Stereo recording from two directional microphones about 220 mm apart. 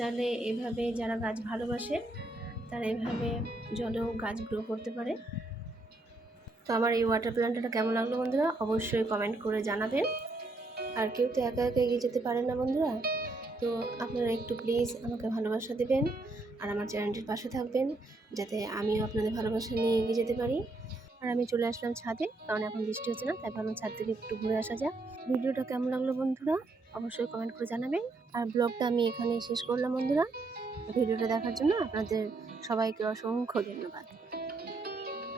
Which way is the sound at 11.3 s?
15° right (ahead or behind).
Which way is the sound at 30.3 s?
45° right (ahead or behind).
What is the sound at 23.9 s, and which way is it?
Speech, 45° right (ahead or behind).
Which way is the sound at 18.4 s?
15° right (ahead or behind).